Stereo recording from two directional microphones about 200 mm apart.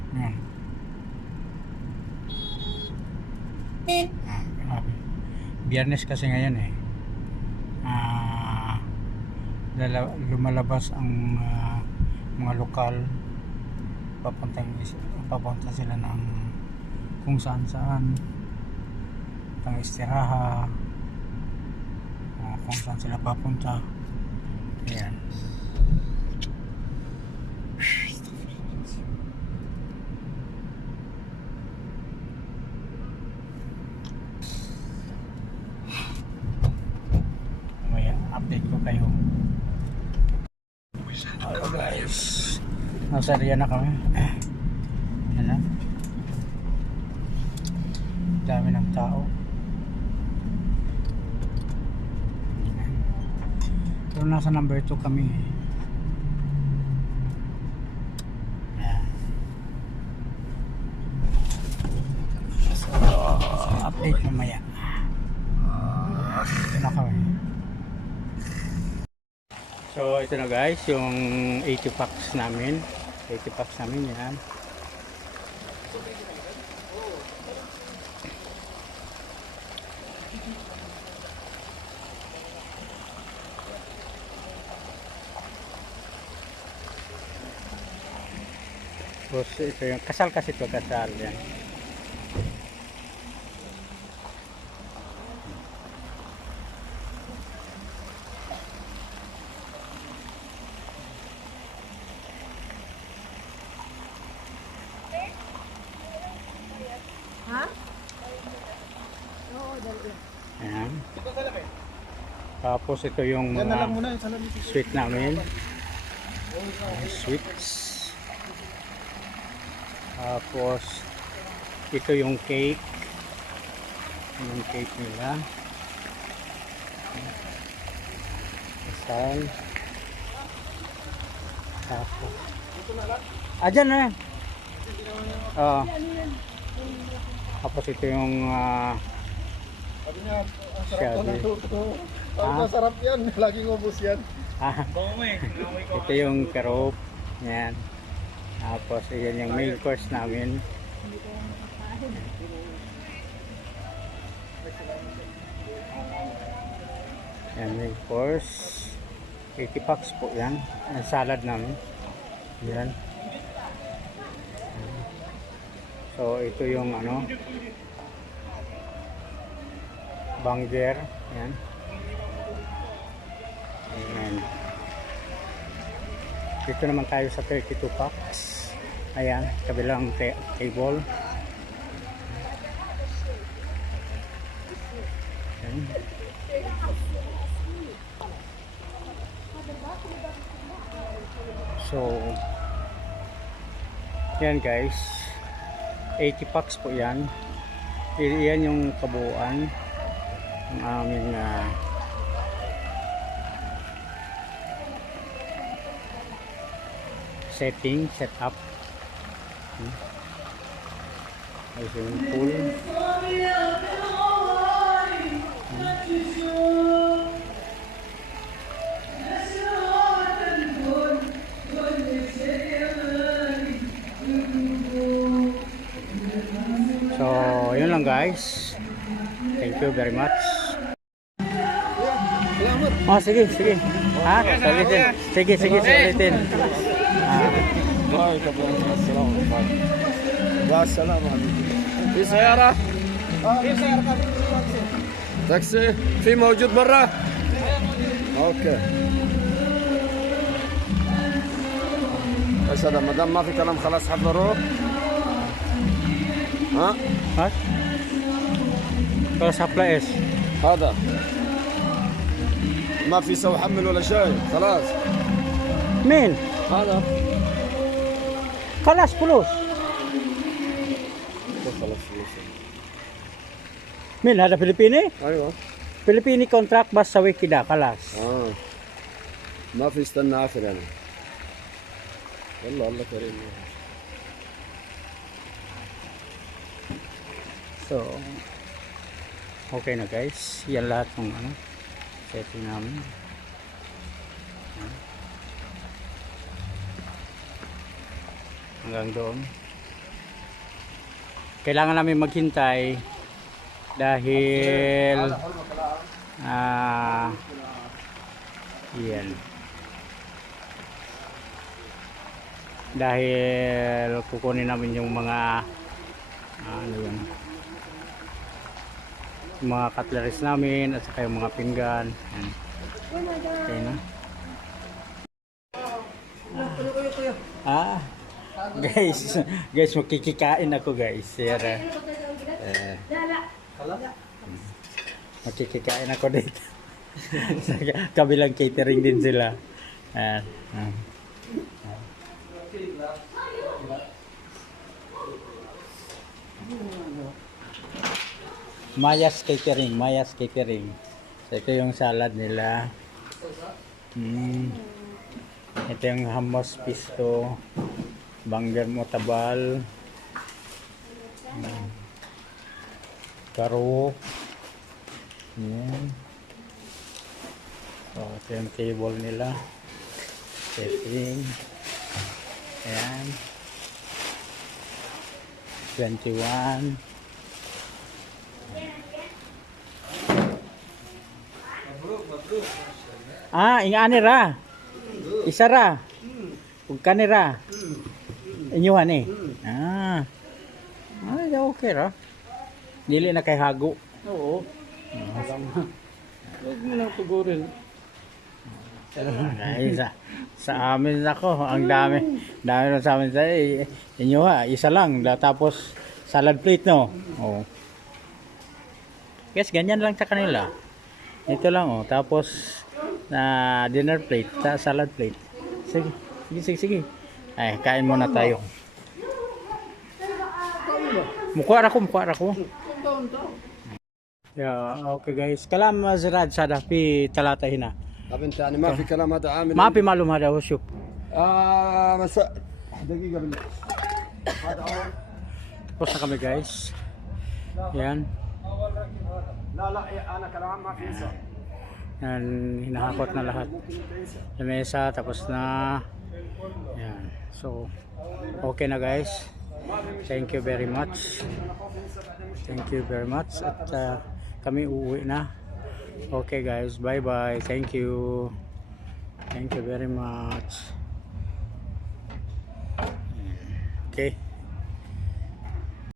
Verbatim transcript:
Nah. Ah, grabe. Biyernes kasi ngayon eh. Ah, lumalabas ang uh, mga lokal, papunta papunta sila ng kung saan saan, pang istiraha, uh, kung saan sila papunta. Ayan. Update ko kayo. Hello guys, nasa area na kami. Yan na, dami ng tao. Pero nasa number two kami. Yan. So, update mamaya. Ito na kami. So ito na guys, yung eighty packs namin. eighty packs namin yan. Tapos ito yung kasal kasi ito, kasal yan. Ha? Oo, dali. Ayan. Tapos ito yung mga sweet namin. Sweets. Tapos ito yung cake. Yung cake nila. Kasal. Tapos ah, dyan na. Oo. Tapos ito yung uh, sabi niya, ang sarap to ng tuto. Ang masarap yan, laging ubos yan. Ah, ito yung karop. Yan. Tapos yan yung main course namin. Yan, main course. eighty packs po yan. Ang salad namin. Yan. So ito yung ano, banger, yan. Ayan. Dito naman tayo sa thirty-two packs. Ayan, kabilang table. Ayan. So yan guys, eighty packs po yan. Yan yung kabuuan ng aming uh, setting, setup. Hmm. Ay, swimming pool. So, yun lang guys. Thank you very much. Oh, sige, sige. Ha? Sulitin. Sige, sige, sulitin. Assalamualaikum. Di sayara. Di sayara. تاكسي في موجود برا؟ اوكي. ايش هذا؟ ما دام ما في كلام خلاص حضروه. ها؟ ها؟ خلاص سبلاي ايش؟ هذا ما في سوى حمل ولا شيء خلاص. مين؟ هذا خلاص فلوس. خلاص فلوس. مين هذا فلبيني؟ ايوه فلبيني كونتراكت بس سوي كده خلاص. اه ما في استنى اخر يعني. والله الله كريم. So okay na guys, yan lahat ng ano setting namin. Hanggang doon. Kailangan namin maghintay dahil ah yan. Dahil kukunin namin yung mga ano yun, mga cutleries namin at saka yung mga pinggan. Okay na. Ah, guys, guys makikikain ako guys. Sira. Eh, makikikain ako dito. Sa kabilang catering din sila. Ah, ah. Maya's Catering, Maya's Catering. So, ito yung salad nila. Hmm. Ito yung hummus pisto, bangger motabal, hmm. Karo. Yan. So, ito yung table nila. Setting. Ayan. twenty-one. Ah, ingani ra. Isa ra. Ug kanira. Inyuhan eh. Ah. Ah, okay ra. Dili na kay hago. Oo. Alam na. Huwag mo lang tugurin. Guys, sa, sa amin ako, ang dami. Dami na sa amin. Inyo ha, isa lang. Tapos salad plate, no? Oh. Guys, ganyan lang sa kanila. Ito lang, oh. Tapos na uh, dinner plate, salad plate. Sige, sige, sige, sige. Ay, kain muna tayo. Mukha ako, mukha ako. Yeah, okay guys. Kalam Zirad sada fi talata hina. أنت يعني ما في كلام هذا عامل ما في معلوم هذا هو شوف آه مساء دقيقة بالله هذا أول بص كم جايز yan لا لا أنا كلام ما في إنسان yan hinahakot na lahat sa mesa tapos na yan so okay na guys thank you very much thank you very much at uh, kami uuwi na. Okay guys, bye bye. Thank you. Thank you very much. Okay.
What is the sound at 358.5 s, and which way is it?
Speech, 5° left (ahead or behind).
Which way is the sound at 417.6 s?
Centre (ahead or behind).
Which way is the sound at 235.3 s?
10° right (ahead or behind).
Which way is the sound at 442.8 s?
10° left (ahead or behind).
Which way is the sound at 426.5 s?
5° right (ahead or behind).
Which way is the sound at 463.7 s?
Centre (ahead or behind).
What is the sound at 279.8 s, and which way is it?
Speech, 50° right (ahead or behind).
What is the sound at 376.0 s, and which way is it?
Speech, 20° left (ahead or behind).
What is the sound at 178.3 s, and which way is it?
Music, 15° left (ahead or behind).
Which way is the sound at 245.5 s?
50° right (ahead or behind).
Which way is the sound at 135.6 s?
10° left (ahead or behind).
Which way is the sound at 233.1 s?
15° right (ahead or behind).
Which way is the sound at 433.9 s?
20° left (ahead or behind).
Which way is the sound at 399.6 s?
10° left (ahead or behind).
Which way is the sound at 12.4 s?
10° right (ahead or behind).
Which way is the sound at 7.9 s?
5° right (ahead or behind).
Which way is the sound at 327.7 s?
20° left (ahead or behind).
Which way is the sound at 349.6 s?
25° left (ahead or behind).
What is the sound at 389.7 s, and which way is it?
Cattle, 15° right (ahead or behind).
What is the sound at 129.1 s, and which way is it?
Speech, 15° left (ahead or behind).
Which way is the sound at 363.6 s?
20° left (ahead or behind).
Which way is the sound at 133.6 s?
20° left (ahead or behind).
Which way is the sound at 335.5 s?
15° left (ahead or behind).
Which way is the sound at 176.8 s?
15° left (ahead or behind).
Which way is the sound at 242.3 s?
50° right (ahead or behind).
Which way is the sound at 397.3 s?
30° right (ahead or behind).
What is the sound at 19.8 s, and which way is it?
Speech, 10° right (ahead or behind).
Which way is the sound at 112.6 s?
Centre (ahead or behind).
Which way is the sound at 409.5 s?
5° right (ahead or behind).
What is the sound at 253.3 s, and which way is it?
Speech, 10° right (ahead or behind).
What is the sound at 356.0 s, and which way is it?
Speech, 10° left (ahead or behind).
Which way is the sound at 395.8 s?
20° right (ahead or behind).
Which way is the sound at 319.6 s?
10° right (ahead or behind).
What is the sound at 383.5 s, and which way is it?
Speech, centre (ahead or behind).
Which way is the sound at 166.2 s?
5° left (ahead or behind).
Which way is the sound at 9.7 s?
5° right (ahead or behind).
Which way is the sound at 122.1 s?
Centre (ahead or behind).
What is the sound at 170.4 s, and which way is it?
Speech, 5° left (ahead or behind).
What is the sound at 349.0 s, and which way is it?
Speech, 25° left (ahead or behind).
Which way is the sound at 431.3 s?
55° left (ahead or behind).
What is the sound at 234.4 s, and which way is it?
Speech, 40° right (ahead or behind).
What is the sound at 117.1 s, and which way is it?
Speech, 5° left (ahead or behind).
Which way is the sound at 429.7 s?
5° right (ahead or behind).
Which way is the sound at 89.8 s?
5° left (ahead or behind).